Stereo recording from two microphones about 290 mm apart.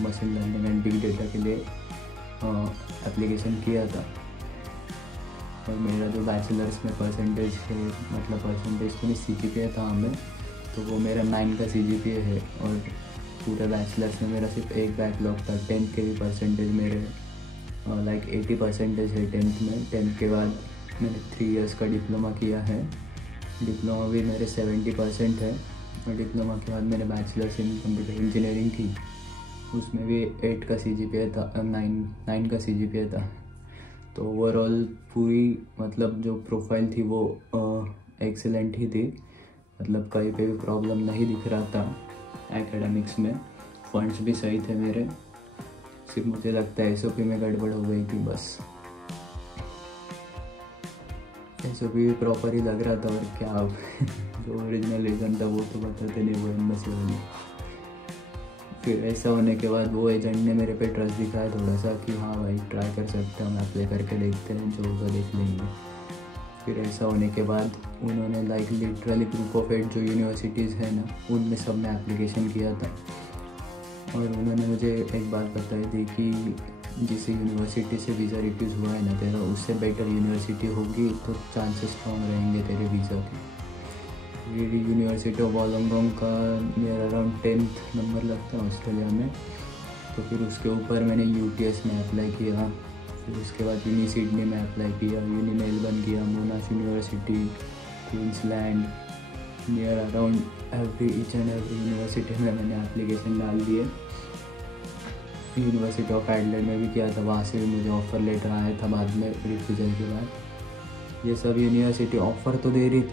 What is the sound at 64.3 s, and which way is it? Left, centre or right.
Speech, centre.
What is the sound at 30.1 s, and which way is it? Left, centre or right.
Speech, centre.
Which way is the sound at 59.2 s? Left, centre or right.
Centre.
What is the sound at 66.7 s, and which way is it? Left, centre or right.
Speech, centre.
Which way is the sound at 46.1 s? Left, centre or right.
Centre.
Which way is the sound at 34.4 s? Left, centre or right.
Centre.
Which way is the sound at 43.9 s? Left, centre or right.
Centre.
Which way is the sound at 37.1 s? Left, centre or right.
Right.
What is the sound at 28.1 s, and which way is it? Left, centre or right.
Speech, centre.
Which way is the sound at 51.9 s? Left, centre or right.
Centre.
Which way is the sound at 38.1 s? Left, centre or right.
Centre.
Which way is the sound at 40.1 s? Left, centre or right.
Centre.